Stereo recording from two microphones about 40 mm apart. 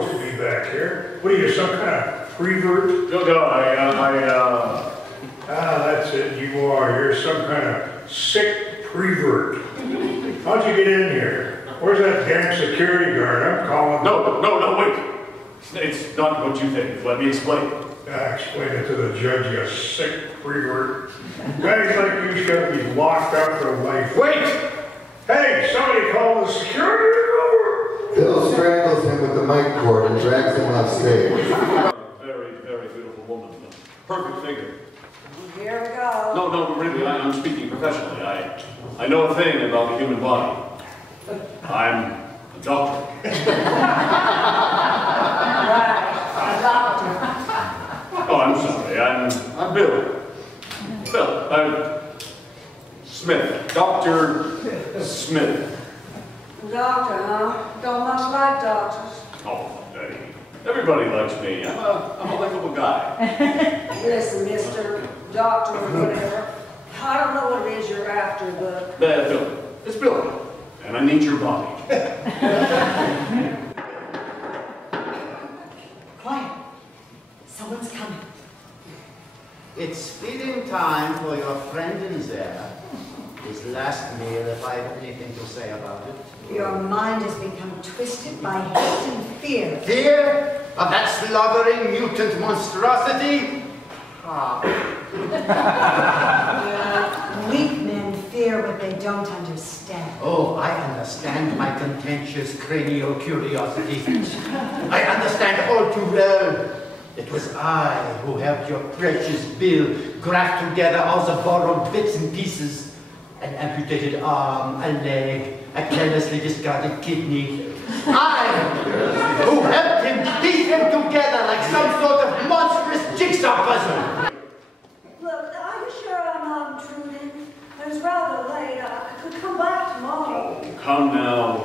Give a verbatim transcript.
Be back here. What are you, some kind of prevert? No, no, I, uh, I, uh... Ah, that's it, you are. You're some kind of sick prevert. How'd you get in here? Where's that damn security guard? I'm calling... No, no, no, wait. It's not what you think. Let me explain. Ah, explain it to the judge, you sick prevert. Guys like you's gotta be locked up for life. Wait! Hey, somebody call the security guard! Phil strangles him with the mic cord and drags him off stage. Very, very beautiful woman. Perfect figure. Here we go. No, no, really, I, I'm speaking professionally. I, I know a thing about the human body. I'm a doctor. Right, a doctor. Oh, I'm sorry. I'm, I'm Bill. Bill. I'm Smith. Doctor Smith. Doctor, huh? Don't much like doctors. Oh, Betty. Everybody likes me. I'm a, I'm a likable guy. Listen, Mister Doctor or whatever, I don't know what it is you're after, but... That's Bill. It's Bill. And I need your body. Quiet. Someone's coming. It's feeding time for your friend in there. His last meal, if I have anything to say about it. Your mind has become twisted by hate and fear. Fear? Of that slobbering mutant monstrosity? Ah. uh, weak men fear what they don't understand. Oh, I understand my contentious cranial curiosity. I understand all too well. It was I who helped your precious Bill graft together all the borrowed bits and pieces. An amputated arm, a leg, a carelessly discarded kidney. I who helped him piece them together like some sort of monstrous jigsaw puzzle. Look, are you sure I'm not intruding? It's rather late. I could come back tomorrow. Oh, come now.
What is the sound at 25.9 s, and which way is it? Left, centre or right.
Speech, centre.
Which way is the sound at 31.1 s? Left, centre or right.
Centre.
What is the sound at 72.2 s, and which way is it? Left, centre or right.
Chuckle, centre.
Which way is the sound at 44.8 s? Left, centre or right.
Centre.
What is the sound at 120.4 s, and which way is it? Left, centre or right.
A man's voice, centre.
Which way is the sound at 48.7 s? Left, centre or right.
Centre.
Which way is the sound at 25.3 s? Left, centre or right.
Left.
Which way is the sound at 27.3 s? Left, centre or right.
Centre.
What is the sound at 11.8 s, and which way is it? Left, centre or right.
A man's voice, left.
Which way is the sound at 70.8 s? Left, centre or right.
Centre.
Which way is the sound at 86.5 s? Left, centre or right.
Centre.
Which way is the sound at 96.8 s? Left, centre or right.
Centre.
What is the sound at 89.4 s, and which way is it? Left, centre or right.
A man's voice, centre.